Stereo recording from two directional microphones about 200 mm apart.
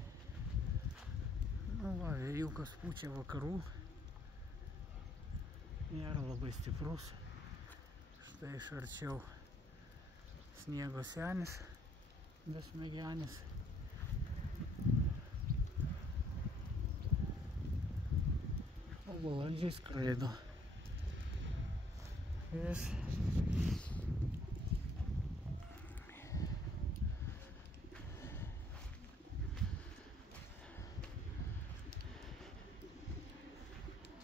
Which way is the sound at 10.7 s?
15° right (ahead or behind).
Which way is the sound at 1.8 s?
5° right (ahead or behind).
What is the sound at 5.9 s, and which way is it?
Speech, 20° right (ahead or behind).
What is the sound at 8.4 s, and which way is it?
Speech, 15° right (ahead or behind).